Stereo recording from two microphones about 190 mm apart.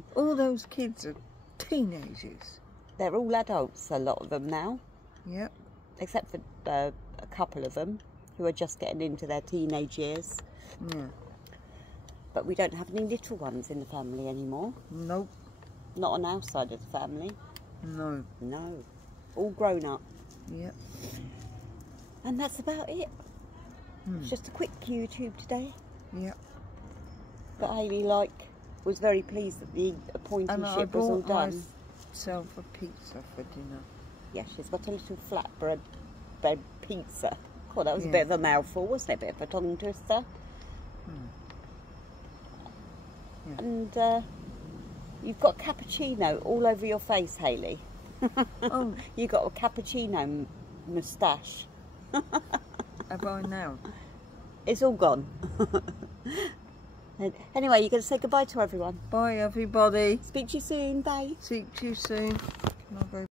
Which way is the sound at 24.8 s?
80° right.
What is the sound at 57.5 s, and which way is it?
A woman's voice, 20° right (ahead or behind).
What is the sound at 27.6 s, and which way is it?
A woman's voice, 20° right (ahead or behind).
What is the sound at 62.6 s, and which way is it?
Shuffling cards, 30° left (ahead or behind).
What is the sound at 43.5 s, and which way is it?
A woman's voice, 15° right (ahead or behind).